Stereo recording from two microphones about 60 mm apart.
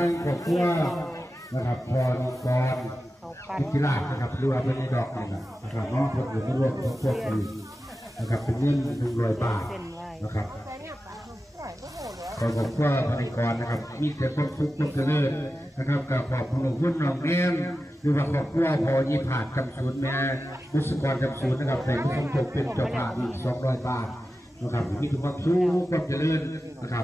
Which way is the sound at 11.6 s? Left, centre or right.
Right.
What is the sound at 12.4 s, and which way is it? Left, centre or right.
Speech, left.